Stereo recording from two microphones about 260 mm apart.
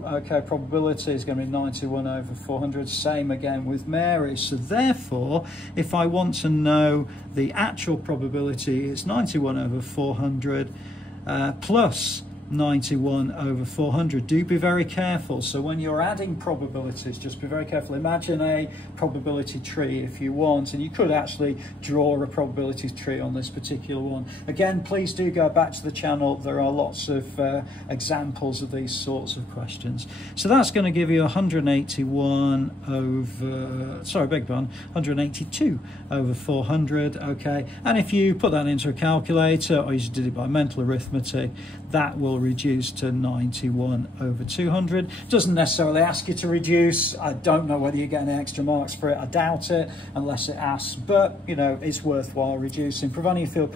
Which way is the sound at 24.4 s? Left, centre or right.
Centre.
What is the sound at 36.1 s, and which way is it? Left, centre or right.
Speech, centre.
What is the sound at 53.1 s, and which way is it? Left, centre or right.
A man's voice, centre.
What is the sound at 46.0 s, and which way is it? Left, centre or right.
Speech, centre.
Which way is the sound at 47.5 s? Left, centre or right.
Centre.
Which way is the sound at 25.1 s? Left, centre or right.
Centre.